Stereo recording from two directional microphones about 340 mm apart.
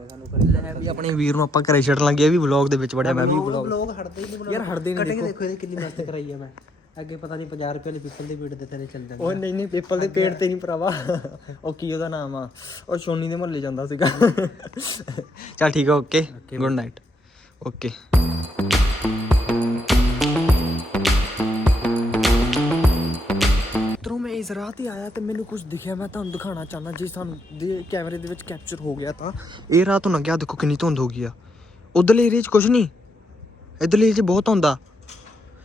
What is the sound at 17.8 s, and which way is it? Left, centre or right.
Music, centre.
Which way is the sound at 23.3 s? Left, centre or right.
Centre.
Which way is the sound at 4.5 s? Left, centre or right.
Centre.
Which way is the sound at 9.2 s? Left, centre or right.
Centre.